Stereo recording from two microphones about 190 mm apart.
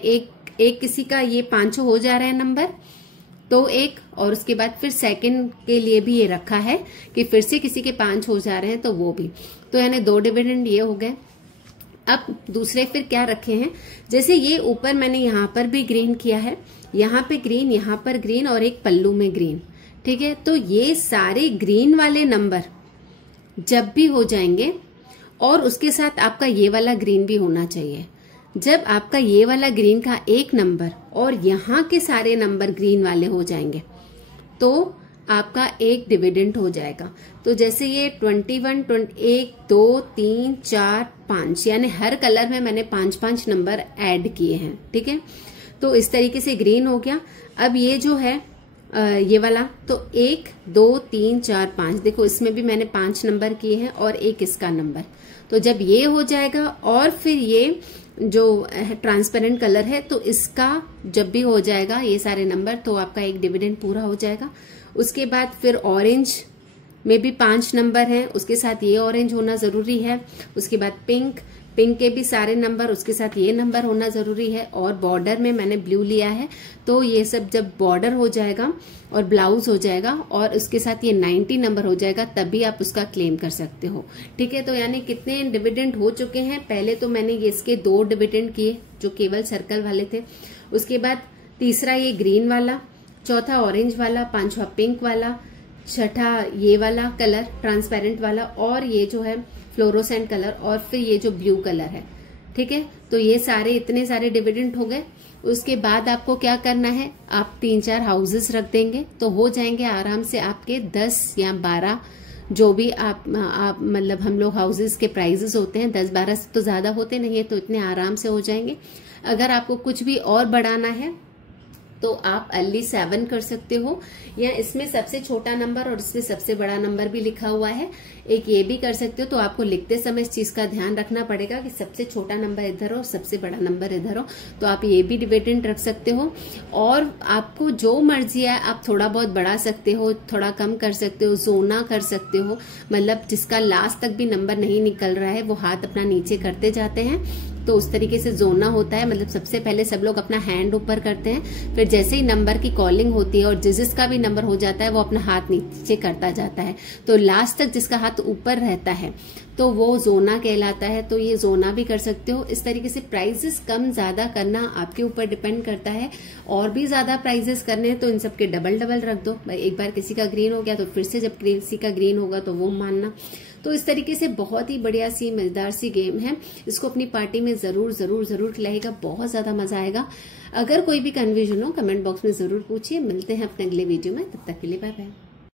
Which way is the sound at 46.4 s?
55° left (ahead or behind).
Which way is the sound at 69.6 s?
55° left (ahead or behind).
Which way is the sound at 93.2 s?
50° left (ahead or behind).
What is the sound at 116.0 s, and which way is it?
A woman's voice, 50° left (ahead or behind).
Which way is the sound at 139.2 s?
55° left (ahead or behind).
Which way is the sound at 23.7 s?
50° left (ahead or behind).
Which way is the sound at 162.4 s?
50° left (ahead or behind).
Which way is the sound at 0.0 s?
50° left (ahead or behind).